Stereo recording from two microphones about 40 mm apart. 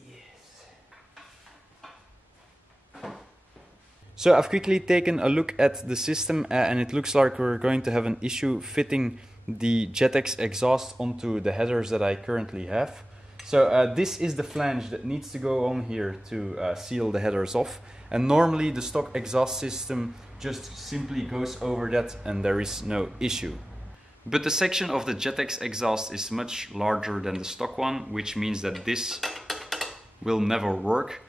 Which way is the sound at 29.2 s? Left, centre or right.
Centre.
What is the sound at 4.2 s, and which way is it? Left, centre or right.
Speech, centre.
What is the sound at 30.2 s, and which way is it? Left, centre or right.
Speech, centre.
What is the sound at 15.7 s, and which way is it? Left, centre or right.
Speech, centre.